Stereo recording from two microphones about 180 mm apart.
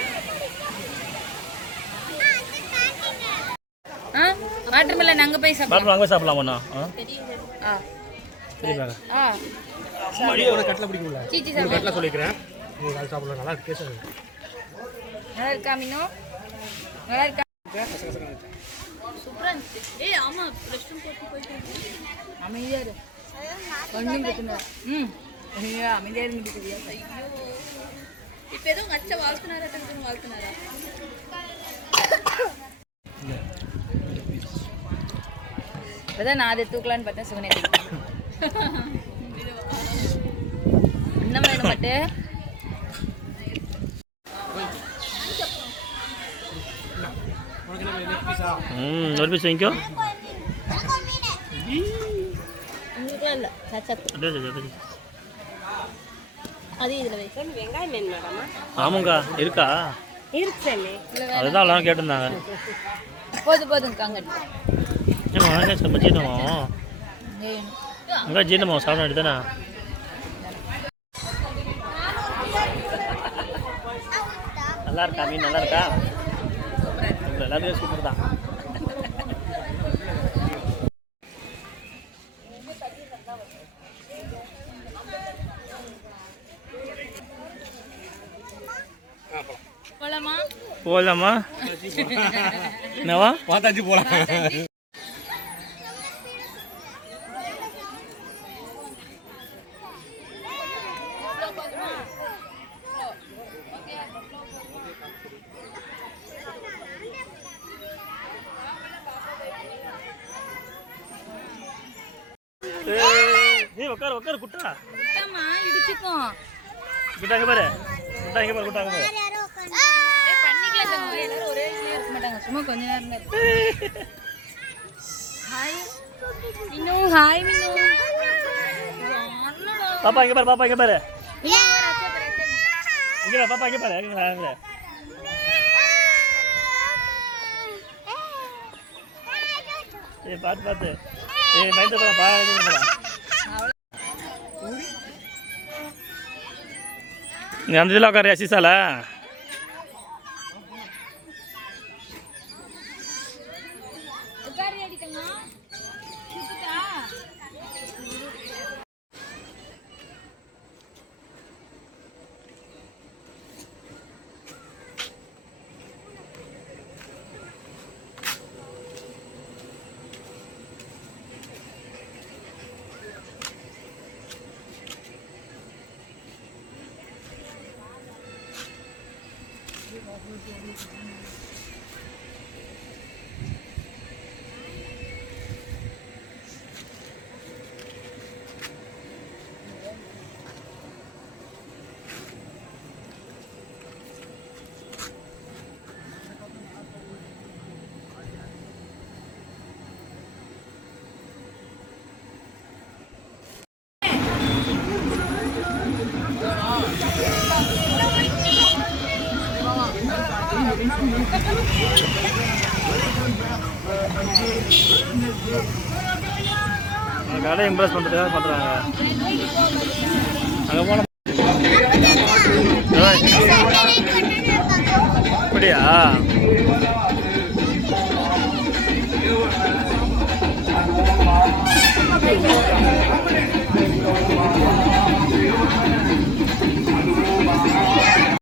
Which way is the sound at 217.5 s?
5° right (ahead or behind).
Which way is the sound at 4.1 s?
60° right (ahead or behind).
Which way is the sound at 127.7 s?
75° left (ahead or behind).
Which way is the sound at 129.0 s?
90° left.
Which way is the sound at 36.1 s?
5° right (ahead or behind).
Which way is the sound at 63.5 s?
15° right (ahead or behind).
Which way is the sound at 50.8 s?
15° right (ahead or behind).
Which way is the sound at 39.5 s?
60° left (ahead or behind).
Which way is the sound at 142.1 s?
5° left (ahead or behind).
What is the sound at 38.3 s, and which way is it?
Speech, 60° left (ahead or behind).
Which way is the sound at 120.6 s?
10° left (ahead or behind).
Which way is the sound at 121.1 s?
55° left (ahead or behind).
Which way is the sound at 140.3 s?
35° right (ahead or behind).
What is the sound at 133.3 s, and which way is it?
Speech, 30° right (ahead or behind).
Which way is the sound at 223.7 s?
45° right (ahead or behind).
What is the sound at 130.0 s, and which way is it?
Speech, 25° right (ahead or behind).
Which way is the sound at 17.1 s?
60° right (ahead or behind).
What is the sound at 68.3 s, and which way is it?
Speech, 5° left (ahead or behind).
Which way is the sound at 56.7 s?
30° left (ahead or behind).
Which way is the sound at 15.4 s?
50° right (ahead or behind).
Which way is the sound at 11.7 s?
5° left (ahead or behind).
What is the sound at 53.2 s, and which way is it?
Speech, 35° left (ahead or behind).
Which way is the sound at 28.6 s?
90° left.